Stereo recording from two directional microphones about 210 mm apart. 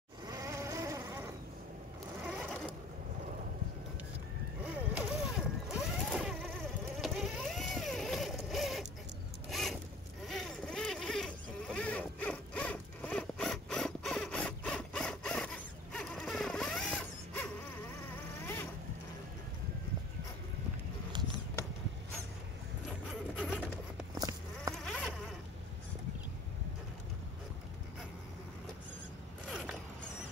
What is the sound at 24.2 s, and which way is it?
Insect, 15° right (ahead or behind).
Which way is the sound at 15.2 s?
5° left (ahead or behind).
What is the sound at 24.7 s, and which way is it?
Insect, 5° left (ahead or behind).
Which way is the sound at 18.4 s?
10° left (ahead or behind).